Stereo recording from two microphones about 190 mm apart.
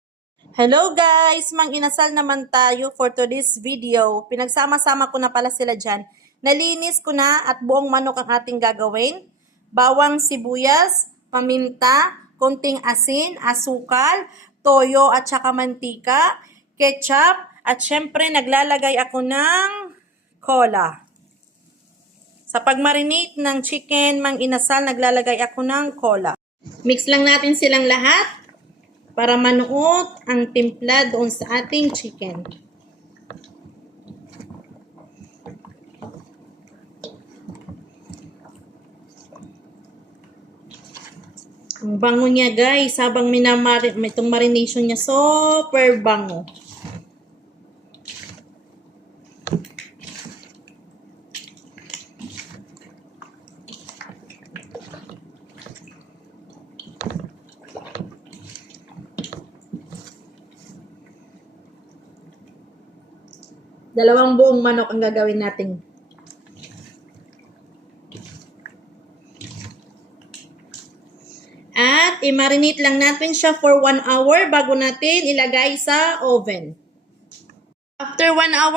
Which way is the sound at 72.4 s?
Centre (ahead or behind).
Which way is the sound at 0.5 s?
25° right (ahead or behind).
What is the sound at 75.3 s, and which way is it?
A woman's voice, centre (ahead or behind).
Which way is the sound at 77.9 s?
5° right (ahead or behind).